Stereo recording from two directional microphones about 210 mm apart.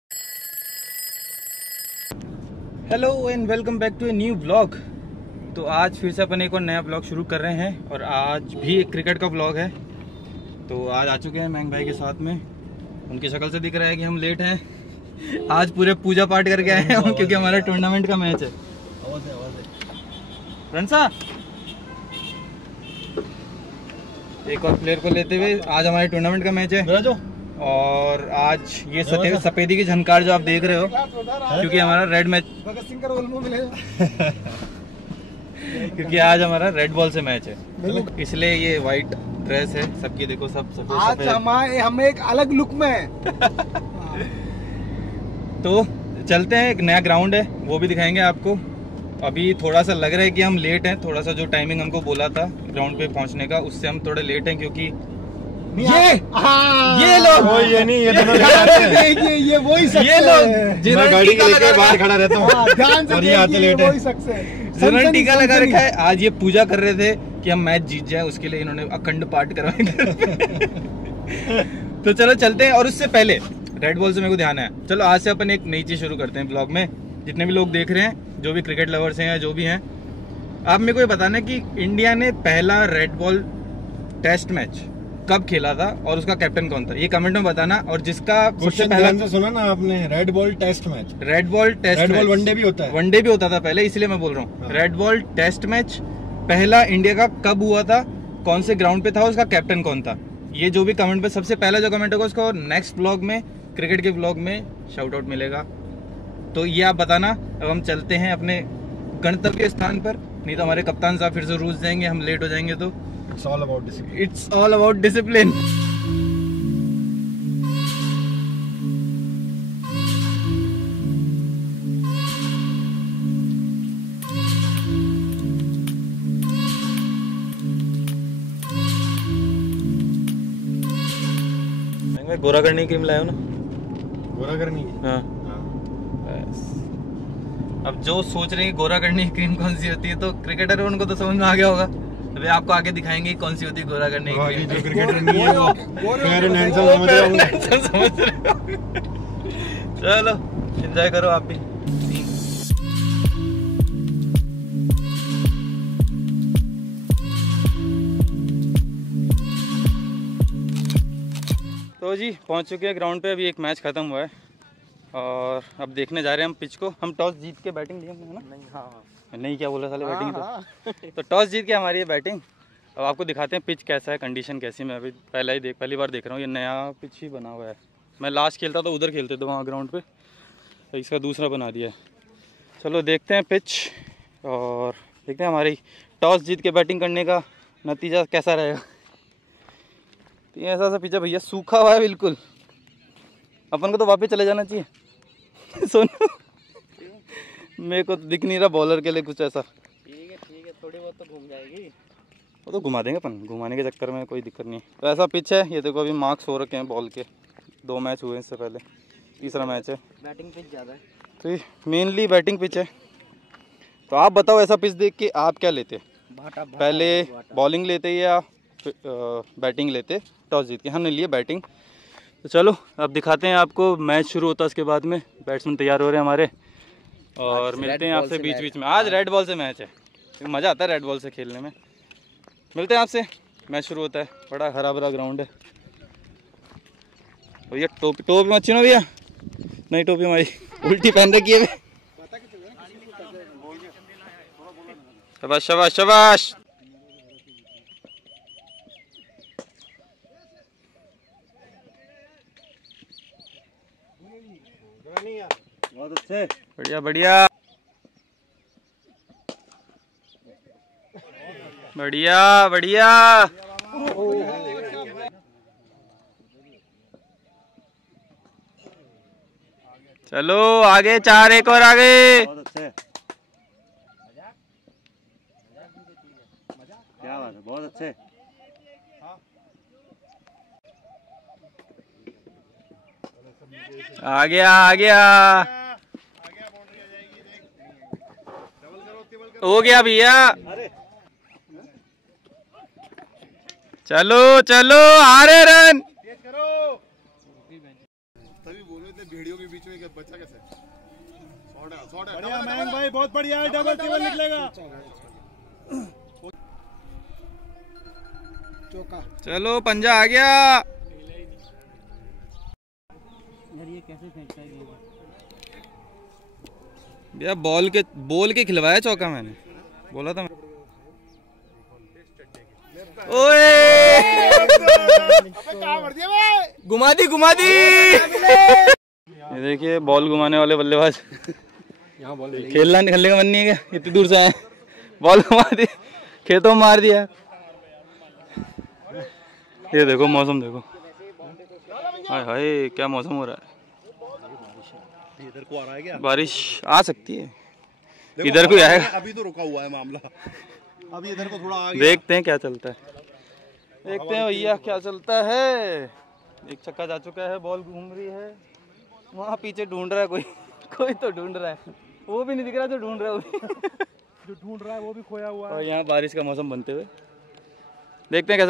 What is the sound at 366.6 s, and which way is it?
A man's voice, 25° right (ahead or behind).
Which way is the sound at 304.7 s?
50° right (ahead or behind).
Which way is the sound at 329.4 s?
5° right (ahead or behind).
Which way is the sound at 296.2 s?
45° left (ahead or behind).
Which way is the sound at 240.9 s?
35° right (ahead or behind).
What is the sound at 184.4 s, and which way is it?
Speech, 5° right (ahead or behind).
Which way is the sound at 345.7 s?
55° right (ahead or behind).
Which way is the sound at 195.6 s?
5° right (ahead or behind).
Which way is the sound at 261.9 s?
Centre (ahead or behind).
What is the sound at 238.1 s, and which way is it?
Speech, 35° right (ahead or behind).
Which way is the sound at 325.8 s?
35° right (ahead or behind).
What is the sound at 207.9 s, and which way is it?
Speech, 10° right (ahead or behind).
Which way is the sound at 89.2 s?
35° right (ahead or behind).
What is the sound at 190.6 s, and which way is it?
Speech, 10° right (ahead or behind).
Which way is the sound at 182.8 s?
5° left (ahead or behind).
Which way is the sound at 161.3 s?
Centre (ahead or behind).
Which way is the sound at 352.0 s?
10° left (ahead or behind).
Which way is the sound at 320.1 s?
5° right (ahead or behind).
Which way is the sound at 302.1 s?
60° right (ahead or behind).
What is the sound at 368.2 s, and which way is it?
A man's voice, centre (ahead or behind).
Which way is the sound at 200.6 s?
40° left (ahead or behind).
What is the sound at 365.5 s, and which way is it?
A man's voice, 15° right (ahead or behind).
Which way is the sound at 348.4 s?
5° right (ahead or behind).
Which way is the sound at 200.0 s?
40° left (ahead or behind).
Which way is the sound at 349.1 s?
45° right (ahead or behind).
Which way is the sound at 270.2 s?
5° right (ahead or behind).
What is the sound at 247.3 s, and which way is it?
Bird, 45° right (ahead or behind).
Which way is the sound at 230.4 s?
Centre (ahead or behind).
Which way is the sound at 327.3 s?
5° left (ahead or behind).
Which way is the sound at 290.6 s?
15° left (ahead or behind).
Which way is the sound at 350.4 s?
10° right (ahead or behind).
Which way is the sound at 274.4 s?
45° left (ahead or behind).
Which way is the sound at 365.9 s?
50° right (ahead or behind).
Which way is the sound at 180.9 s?
35° left (ahead or behind).